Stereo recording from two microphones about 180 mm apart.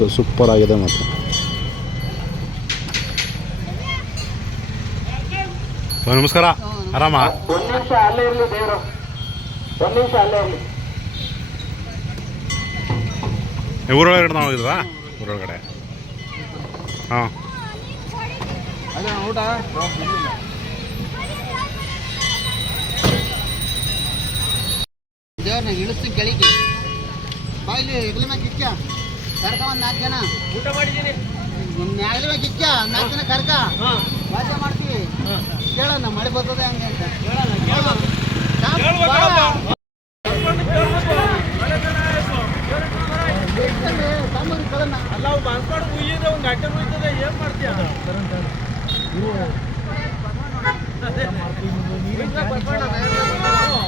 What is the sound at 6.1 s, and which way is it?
Speech, 10° right (ahead or behind).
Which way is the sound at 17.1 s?
Centre (ahead or behind).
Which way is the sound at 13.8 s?
5° right (ahead or behind).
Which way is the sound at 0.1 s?
20° left (ahead or behind).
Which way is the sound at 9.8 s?
20° left (ahead or behind).